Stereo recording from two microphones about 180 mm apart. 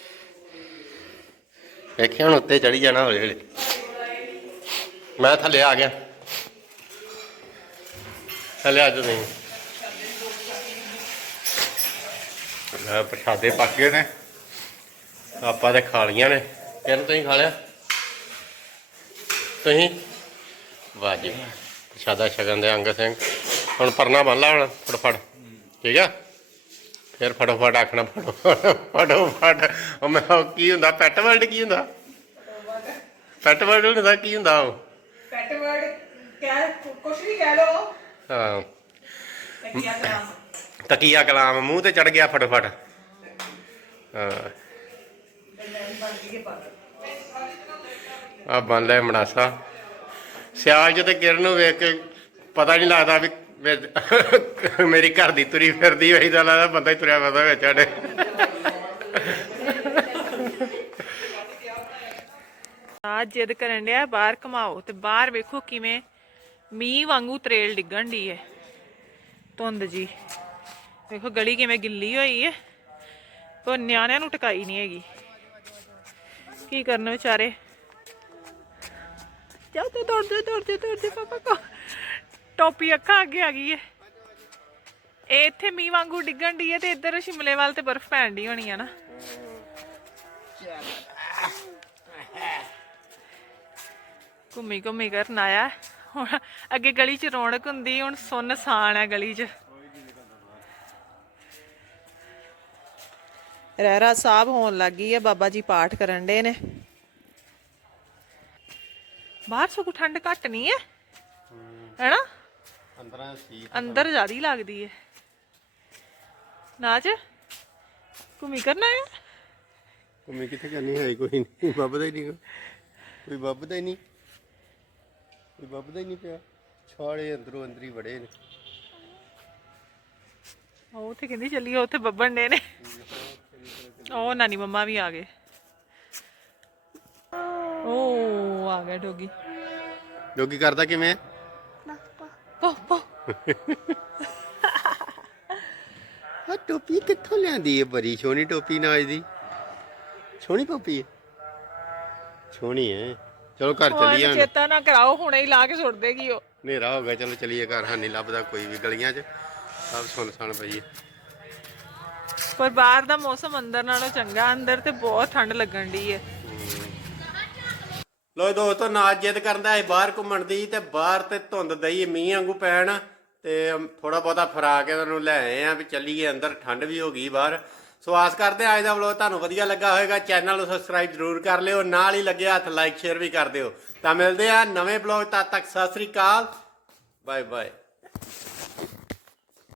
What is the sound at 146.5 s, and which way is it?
Speech, 25° left (ahead or behind).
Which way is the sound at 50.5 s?
5° left (ahead or behind).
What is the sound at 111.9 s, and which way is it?
A woman's voice, centre (ahead or behind).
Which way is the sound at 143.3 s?
30° left (ahead or behind).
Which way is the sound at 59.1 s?
5° left (ahead or behind).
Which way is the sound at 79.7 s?
10° left (ahead or behind).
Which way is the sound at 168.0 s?
Centre (ahead or behind).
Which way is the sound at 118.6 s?
10° right (ahead or behind).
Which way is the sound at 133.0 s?
5° left (ahead or behind).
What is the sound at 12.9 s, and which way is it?
Speech, 5° left (ahead or behind).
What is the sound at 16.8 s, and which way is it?
A man's voice, 25° left (ahead or behind).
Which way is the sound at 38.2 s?
15° left (ahead or behind).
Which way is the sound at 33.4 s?
15° left (ahead or behind).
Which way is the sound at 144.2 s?
20° right (ahead or behind).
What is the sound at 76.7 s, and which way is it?
Speech, 10° left (ahead or behind).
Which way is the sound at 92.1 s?
5° left (ahead or behind).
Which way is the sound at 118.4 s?
10° right (ahead or behind).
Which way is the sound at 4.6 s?
10° left (ahead or behind).